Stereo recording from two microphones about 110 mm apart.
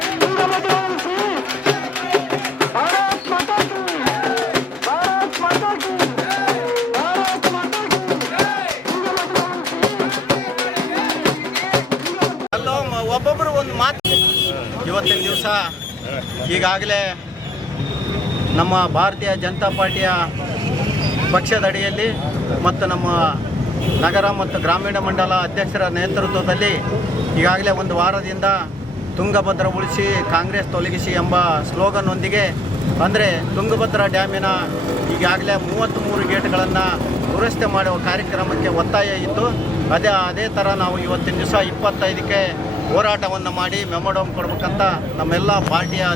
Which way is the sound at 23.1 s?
15° right (ahead or behind).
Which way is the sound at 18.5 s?
10° right (ahead or behind).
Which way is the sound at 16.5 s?
5° right (ahead or behind).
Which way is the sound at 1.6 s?
15° right (ahead or behind).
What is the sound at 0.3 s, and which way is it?
Music, 10° left (ahead or behind).